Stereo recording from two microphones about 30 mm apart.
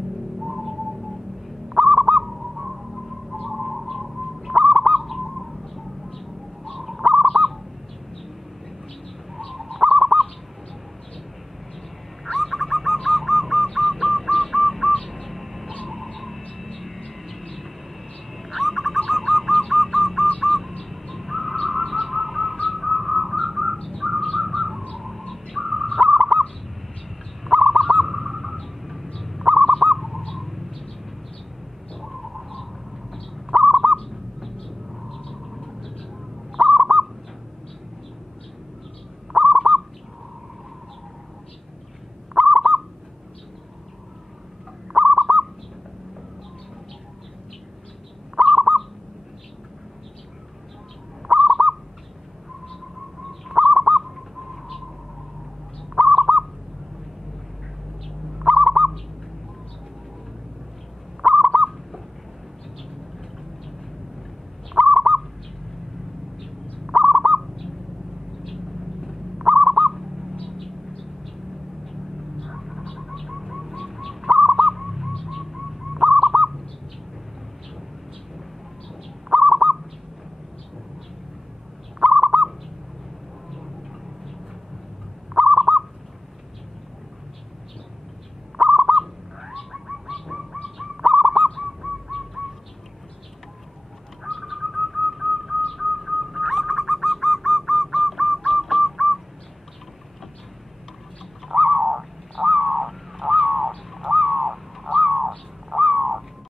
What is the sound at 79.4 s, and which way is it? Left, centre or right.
Owl, centre.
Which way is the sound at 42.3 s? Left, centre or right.
Right.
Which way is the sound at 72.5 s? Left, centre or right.
Centre.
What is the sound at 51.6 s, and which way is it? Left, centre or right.
Bird, right.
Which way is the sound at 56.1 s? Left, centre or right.
Centre.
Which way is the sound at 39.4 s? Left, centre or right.
Centre.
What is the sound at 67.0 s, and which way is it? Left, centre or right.
Owl, centre.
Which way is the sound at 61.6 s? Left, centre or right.
Centre.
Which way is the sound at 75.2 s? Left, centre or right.
Centre.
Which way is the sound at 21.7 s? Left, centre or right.
Centre.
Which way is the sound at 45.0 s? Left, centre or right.
Centre.